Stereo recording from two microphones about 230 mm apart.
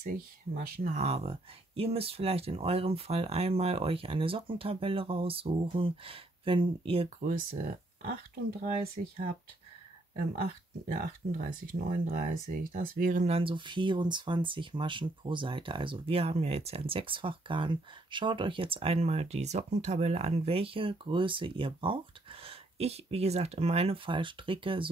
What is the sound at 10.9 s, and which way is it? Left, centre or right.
Speech, right.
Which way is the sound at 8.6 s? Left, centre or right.
Right.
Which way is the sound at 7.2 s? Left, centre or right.
Right.